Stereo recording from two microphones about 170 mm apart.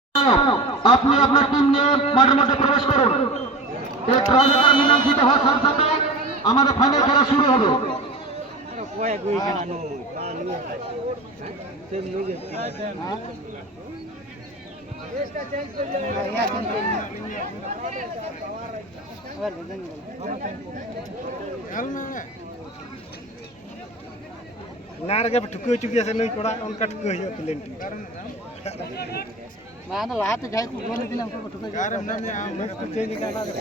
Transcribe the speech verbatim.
আপনি আপনার টিম নিয়ে মাঠের মধ্যে প্রবেশ করুন। এই ট্রফিটা মীমাংসিত হওয়ার সাথে সাথে আমাদের ফাইনাল খেলা শুরু হবে। नारगे ठुके चुकी है नहीं कोड़ा उनका ठुके है प्लेन मानो लात जाए तो बोले दिन हमको ठुके कारण ना में चेंज करना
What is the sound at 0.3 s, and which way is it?
A man's voice, 25° left (ahead or behind).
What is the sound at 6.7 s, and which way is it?
Speech, 20° left (ahead or behind).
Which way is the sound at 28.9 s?
70° left (ahead or behind).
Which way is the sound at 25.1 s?
40° left (ahead or behind).